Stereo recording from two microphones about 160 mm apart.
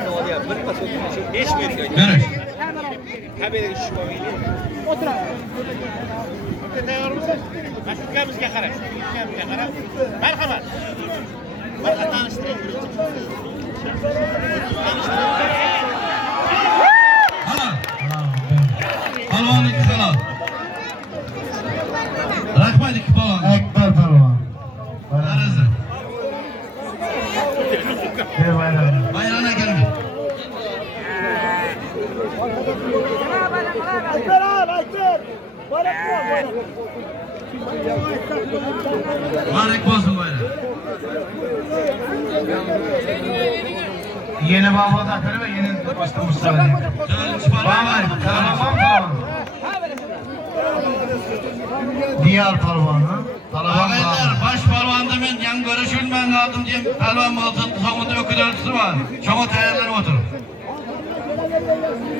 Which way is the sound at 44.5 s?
5° right (ahead or behind).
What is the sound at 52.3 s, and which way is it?
A man's voice, 15° right (ahead or behind).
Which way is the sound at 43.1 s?
90° right.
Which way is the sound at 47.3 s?
10° right (ahead or behind).